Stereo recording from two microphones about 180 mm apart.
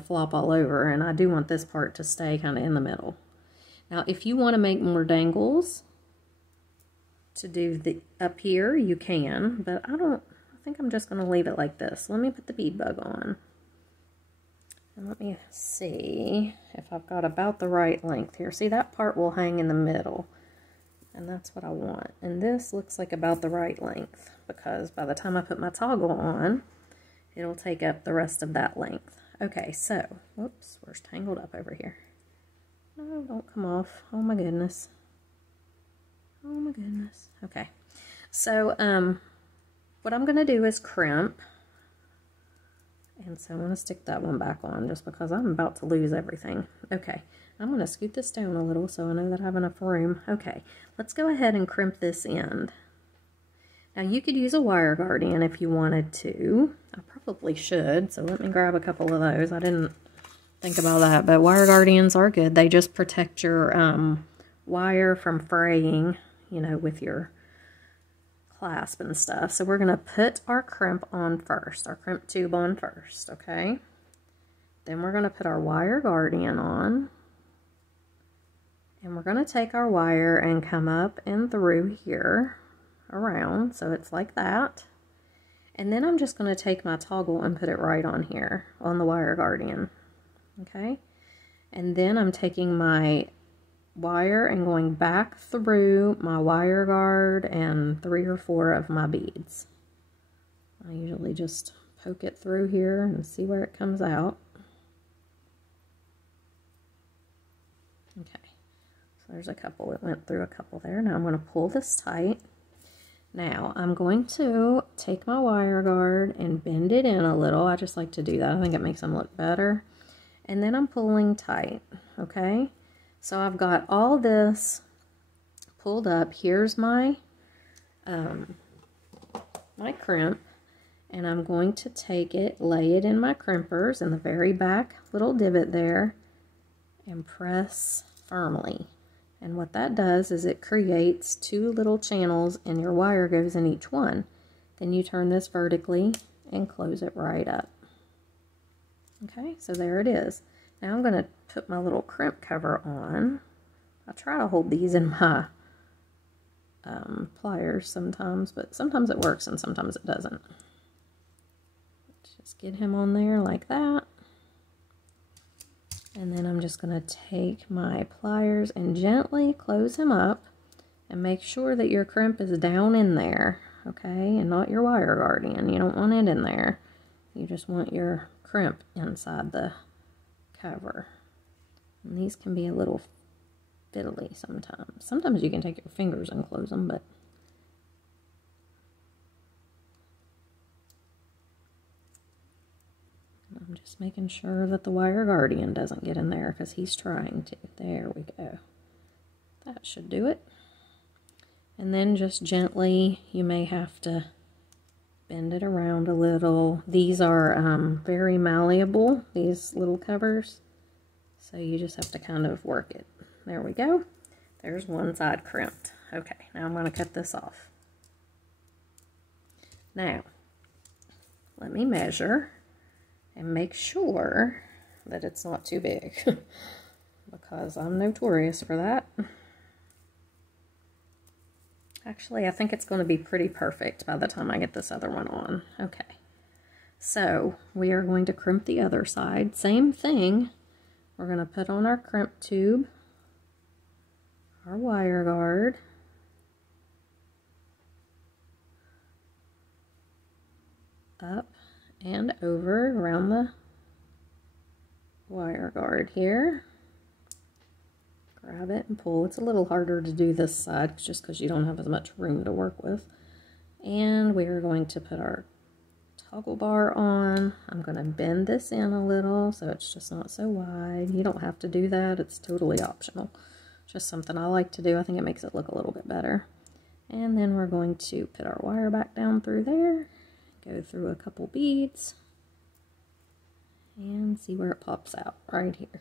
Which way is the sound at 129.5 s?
35° left (ahead or behind).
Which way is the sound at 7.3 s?
10° left (ahead or behind).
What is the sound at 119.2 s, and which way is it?
Speech, 20° left (ahead or behind).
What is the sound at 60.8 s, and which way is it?
Speech, 50° left (ahead or behind).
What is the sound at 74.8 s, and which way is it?
Speech, 20° left (ahead or behind).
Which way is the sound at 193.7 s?
30° left (ahead or behind).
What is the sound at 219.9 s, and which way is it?
Speech, 15° left (ahead or behind).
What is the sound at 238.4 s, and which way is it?
Speech, 35° left (ahead or behind).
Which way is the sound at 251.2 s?
20° left (ahead or behind).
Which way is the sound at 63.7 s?
40° left (ahead or behind).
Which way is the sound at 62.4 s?
50° left (ahead or behind).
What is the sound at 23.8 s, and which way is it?
Speech, 15° left (ahead or behind).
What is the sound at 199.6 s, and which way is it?
Speech, 30° left (ahead or behind).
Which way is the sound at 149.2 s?
20° left (ahead or behind).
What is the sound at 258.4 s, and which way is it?
Speech, 20° left (ahead or behind).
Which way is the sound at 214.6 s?
10° left (ahead or behind).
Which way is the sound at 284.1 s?
25° left (ahead or behind).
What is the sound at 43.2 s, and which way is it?
Speech, 15° left (ahead or behind).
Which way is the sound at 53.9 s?
15° left (ahead or behind).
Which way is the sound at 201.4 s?
25° left (ahead or behind).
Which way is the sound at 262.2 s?
30° left (ahead or behind).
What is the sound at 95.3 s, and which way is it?
Speech, 20° left (ahead or behind).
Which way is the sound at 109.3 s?
15° left (ahead or behind).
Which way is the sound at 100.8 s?
20° left (ahead or behind).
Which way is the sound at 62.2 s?
65° left (ahead or behind).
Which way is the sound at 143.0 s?
20° left (ahead or behind).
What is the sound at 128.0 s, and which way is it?
Speech, 30° left (ahead or behind).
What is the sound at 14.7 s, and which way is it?
Speech, 15° left (ahead or behind).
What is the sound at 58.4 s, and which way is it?
Speech, 25° right (ahead or behind).